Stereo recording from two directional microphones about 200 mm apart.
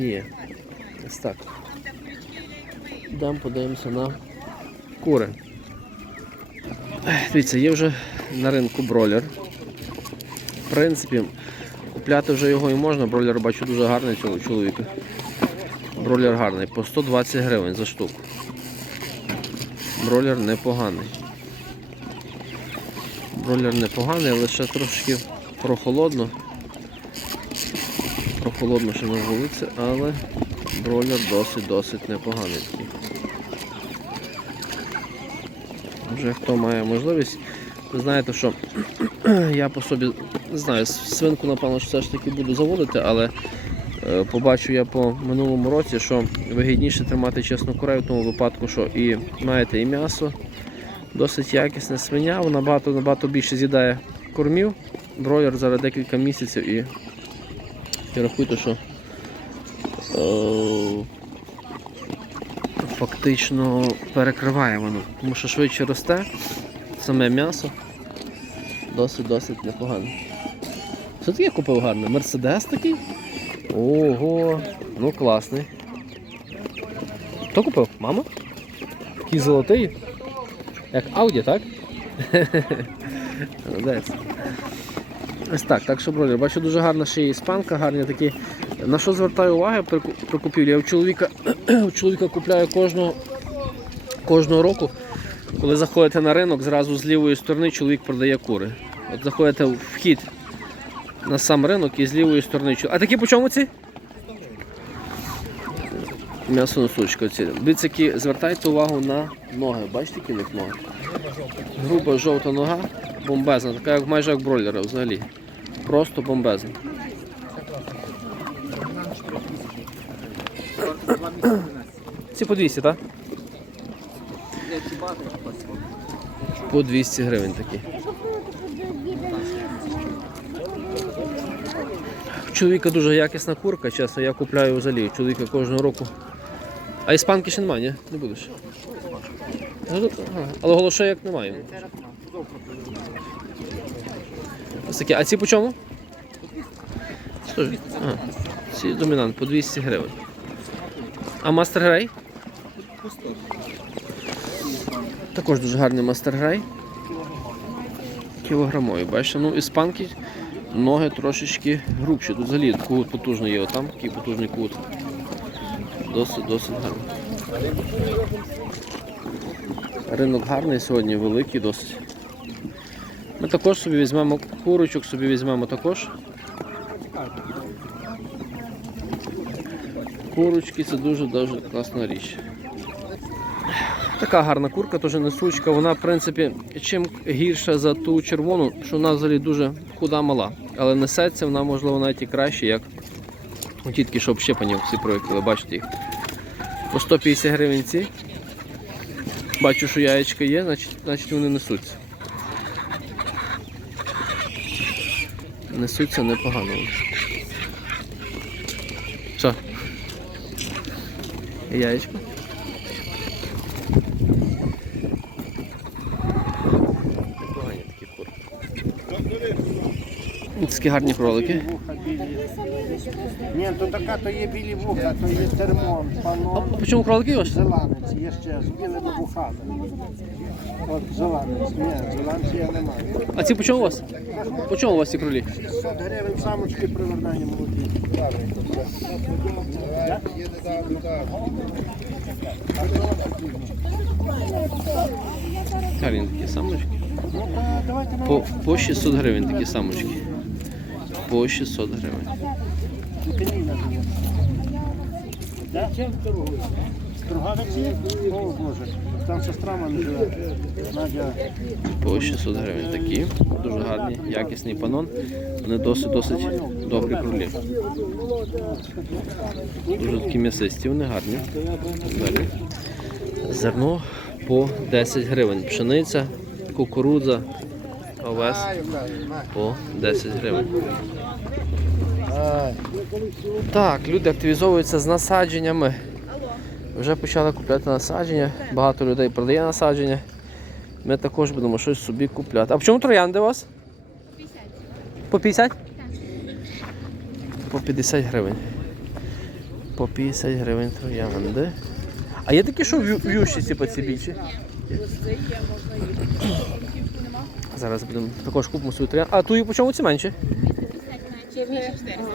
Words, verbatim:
Є. Ось так. Йдемо, подивимося на кури. Дивіться, є вже на ринку бройлер. В принципі, купляти вже його і можна. Бройлер, бачу, дуже гарний цього чоловіка. Бройлер гарний, по сто двадцять гривень за штуку. Бройлер непоганий. Бройлер непоганий, лише трошки прохолодно. Прохолодно ще на вулиці, але бройлер досить-досить непоганий. Вже хто має можливість, ви знаєте, що я по собі, не знаю, свинку, напевно, все ж таки буду заводити, але е, побачу я по минулому році, що вигідніше тримати чесно курей в тому випадку, що і маєте і м'ясо, досить якісне, свиня, вона багато, набагато більше з'їдає кормів, бройлер зараз декілька місяців і, і рахуйте, що е, фактично перекриває воно, тому що швидше росте, саме м'ясо досить-досить непогано. Що таке я купив гарне? Мерседес такий? Ого, ну класний. Хто купив? Мама? Такий золотий? Як Ауді, так? Ось так, так що бройлер. Бачу, дуже гарна ще іспанка, гарні такі. На що звертаю увагу при, при купівлі? Я у чоловіка, у чоловіка купляю кожного, кожного року. Коли заходите на ринок, зразу з лівої сторони чоловік продає кури. От заходите в вхід на сам ринок і з лівої сторони чоловік. А такі по чому ці? М'ясоносучка ці. Дивіться, які, звертайте увагу на ноги. Бачите, які в них ноги? Груба жовта нога, бомбезна, така як майже як бройлера взагалі. Просто бомбезна. Ці по двісті, так? По двісті гривень такі. У чоловіка дуже якісна курка, чесно, я купляю взагалі у чоловіка кожного року. А іспанки ще немає, ні? Не будеш? Але голошей як немає. Ось такі. А ці по чому? Ага. Ці домінант по двісті гривень. А Мастер Грей? Також дуже гарний Мастер Грей. Кілограмовий, бачите? Ну, іспанки, ноги трошечки грубші. Тут взагалі кут потужний є, отам такий потужний кут. Досить, досить гарний. Ринок гарний сьогодні, великий досить. Ми також собі візьмемо курочок, собі візьмемо також. Курочки, це дуже-дуже класна річ. Така гарна курка, теж несучка, вона в принципі чим гірша за ту червону, що вона взагалі дуже худа мала. Але несеться вона, можливо, навіть і краще, як у тітки, що общепані всі проекти, бачите їх. По сто п'ятдесят гривень ці. Бачу, що яєчка є, значить, значить вони несуться. Несуться непогано. Що? Яєчко. Погані такі курки. Такі гарні кролики. Ні, то така, то є білі вуха, то є термон, панон. А по чому кролики ваші? Зеланець, є ще з білими вухами. От зеланець, ні, зеланці я не маю. А ці по чому у вас? По чому у вас ці кролі? шістсот гривень самочки при вернанні молоді. Гарні такі самочки. По, по шістсот гривень такі самочки. По шістсот гривень. Торговиці? О, Боже, там сестра мене живе. Надя. По шістсот гривень такі. Дуже гарні, якісний панон. Вони досить-досить добрі кролі. Дуже такі м'ясисті, вони гарні. Далі. Зерно по десять гривень. Пшениця, кукурудза, овес по десять гривень. Так, люди активізовуються з насадженнями. Вже почали купляти насадження. Багато людей продає насадження. Ми також будемо щось собі купляти. А в чому троянди у вас? По п'ятдесят? По п'ятдесят гривень. По п'ятдесят гривень троянди. А є такі, що в'ющі по ці більші? Зараз будемо також купимо свою троянду. А ту і по чому ці менші?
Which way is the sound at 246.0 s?
5° left (ahead or behind).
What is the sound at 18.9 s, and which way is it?
Vehicle, 45° left (ahead or behind).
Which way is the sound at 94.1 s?
15° left (ahead or behind).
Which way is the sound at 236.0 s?
15° left (ahead or behind).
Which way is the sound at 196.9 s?
10° left (ahead or behind).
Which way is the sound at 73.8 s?
5° right (ahead or behind).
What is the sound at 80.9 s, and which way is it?
Speech, 25° left (ahead or behind).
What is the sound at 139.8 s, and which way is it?
Speech, 10° right (ahead or behind).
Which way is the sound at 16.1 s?
5° left (ahead or behind).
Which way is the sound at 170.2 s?
15° left (ahead or behind).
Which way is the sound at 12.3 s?
5° left (ahead or behind).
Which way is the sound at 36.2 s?
10° left (ahead or behind).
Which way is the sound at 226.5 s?
5° left (ahead or behind).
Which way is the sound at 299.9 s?
5° left (ahead or behind).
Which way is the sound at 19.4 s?
45° left (ahead or behind).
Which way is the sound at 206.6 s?
55° left (ahead or behind).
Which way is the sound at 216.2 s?
55° left (ahead or behind).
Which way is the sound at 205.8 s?
15° left (ahead or behind).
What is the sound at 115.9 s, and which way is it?
Speech, 10° left (ahead or behind).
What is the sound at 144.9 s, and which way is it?
Speech, centre (ahead or behind).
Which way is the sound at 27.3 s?
45° left (ahead or behind).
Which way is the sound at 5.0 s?
5° right (ahead or behind).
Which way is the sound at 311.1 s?
65° left (ahead or behind).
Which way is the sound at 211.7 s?
15° left (ahead or behind).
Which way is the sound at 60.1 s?
25° left (ahead or behind).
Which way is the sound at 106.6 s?
5° left (ahead or behind).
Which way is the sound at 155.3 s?
15° left (ahead or behind).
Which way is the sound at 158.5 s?
5° left (ahead or behind).